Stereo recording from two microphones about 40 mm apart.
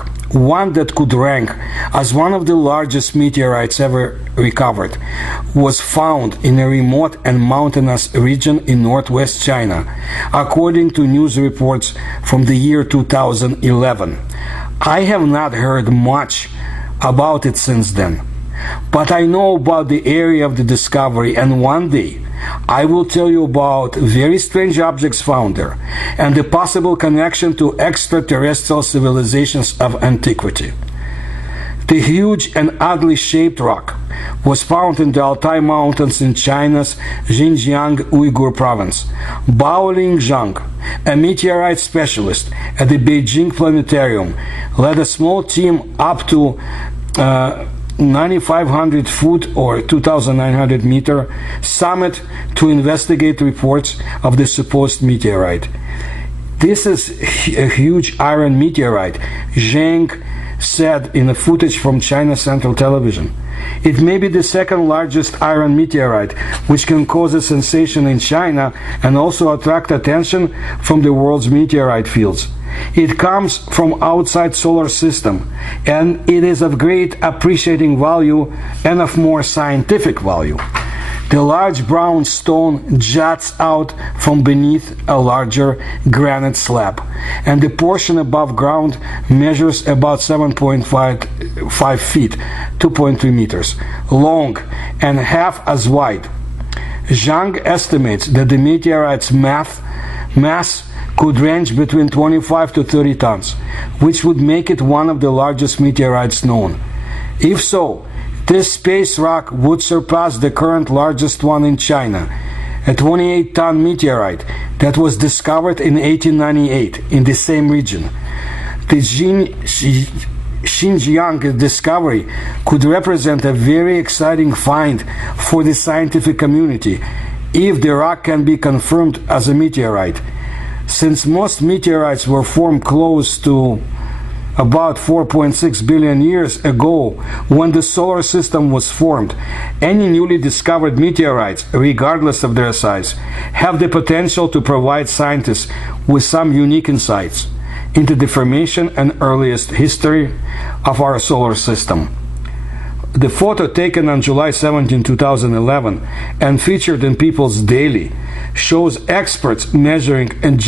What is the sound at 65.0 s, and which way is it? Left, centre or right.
Speech, left.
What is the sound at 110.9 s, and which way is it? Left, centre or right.
Speech, left.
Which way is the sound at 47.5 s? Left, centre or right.
Left.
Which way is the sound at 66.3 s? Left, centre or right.
Left.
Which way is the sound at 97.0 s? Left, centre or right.
Left.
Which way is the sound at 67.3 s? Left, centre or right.
Left.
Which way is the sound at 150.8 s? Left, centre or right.
Left.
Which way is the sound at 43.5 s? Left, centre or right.
Left.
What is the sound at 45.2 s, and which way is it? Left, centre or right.
Speech, centre.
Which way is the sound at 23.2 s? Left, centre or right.
Left.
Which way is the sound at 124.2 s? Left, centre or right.
Centre.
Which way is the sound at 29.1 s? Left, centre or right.
Left.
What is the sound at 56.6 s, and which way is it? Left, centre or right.
Speech, left.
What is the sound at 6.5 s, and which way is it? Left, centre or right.
Speech, left.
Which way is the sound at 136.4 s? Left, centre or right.
Left.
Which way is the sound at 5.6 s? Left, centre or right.
Left.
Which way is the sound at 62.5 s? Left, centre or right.
Centre.